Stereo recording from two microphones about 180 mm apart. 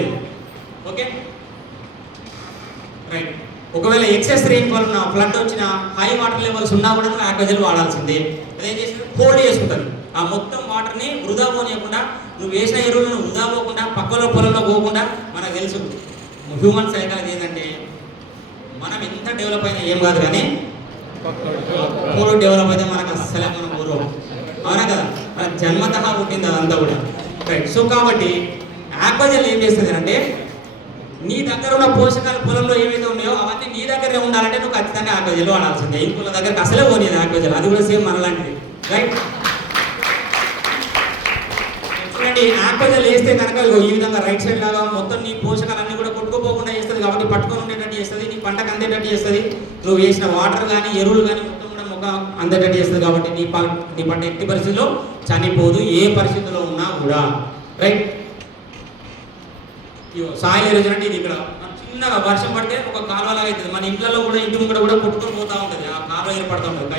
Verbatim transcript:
Okay right. ఒకవేళ excess rain వలన flood వచ్చిన హై వాటర్ లెవెల్స్ ఉన్నా కూడా ఆక్వాజెల్ వాడాల్సిందే. అదేం చేసి హోల్డ్ చేసుకుంటుంది ఆ మొత్తం వాటర్ని వృధా పోనీయకుండా, నువ్వు వేసిన ఎరువులను వృధా పోకుండా, పక్కలో పొలంలో పోకుండా. మనకు తెలుసు హ్యూమన్ సైకాలజీ ఏంటంటే మనం ఎంత డెవలప్ అయినా ఏం కాదు, కానీ పూర్వ డెవలప్ అయితే మనకు అస్సలే మనం పూర్వం అవునా కదా, మన జన్మతహా పుట్టింది అదంతా కూడా. రైట్. సో కాబట్టి ఆక్వాజెల్ ఏం చేస్తుంది అంటే నీ దగ్గర ఉన్న పోషకాలు పొలంలో ఏవైతే ఉన్నాయో అవన్నీ నీ దగ్గరే ఉండాలంటే నువ్వు ఖచ్చితంగా ఆక్వాజెల్ వాడాల్సిందే. ఇంకొక దగ్గరకు అసలే పోనీది ఆక్వాజెల్, అది కూడా సేమ్ మనలాంటిది. రైట్. చూడండి ఆక్వాజెల్ వేస్తే కనుక ఈ విధంగా రైట్ సైడ్ లాగా మొత్తం నీ పోషకాలన్నీ కూడా కొట్టుకోపోకుండా చేస్తుంది కాబట్టి పట్టుకొని ఉండేటట్టు చేస్తుంది, నీ పంటకు అందేటట్టు చేస్తుంది. నువ్వు వేసిన వాటర్ కానీ ఎరువులు కానీ మొత్తం కూడా మొక్క అందేటట్టు చేస్తుంది కాబట్టి నీ నీ పంట ఎట్టి పరిస్థితుల్లో చనిపోదు, ఏ పరిస్థితుల్లో ఉన్నా కూడా. రైట్. సాయిల్ ఎరోజన్ అంటే ఇది ఇక్కడ చిన్నగా వర్షం పడితే ఒక కాలువలాగా అవుతుంది, మన ఇంట్లో కూడా ఇంటి ముందు కూడా కొట్టుకొని పోతూ ఉంటుంది, ఆ కాలువ ఏర్పడుతూ ఉంటుంది.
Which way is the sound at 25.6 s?
70° left (ahead or behind).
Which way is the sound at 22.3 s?
70° left (ahead or behind).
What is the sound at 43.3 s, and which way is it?
Speech, 70° left (ahead or behind).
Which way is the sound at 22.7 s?
70° left (ahead or behind).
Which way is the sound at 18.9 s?
70° left (ahead or behind).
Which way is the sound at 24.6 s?
70° left (ahead or behind).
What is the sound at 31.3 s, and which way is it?
Speech, 70° left (ahead or behind).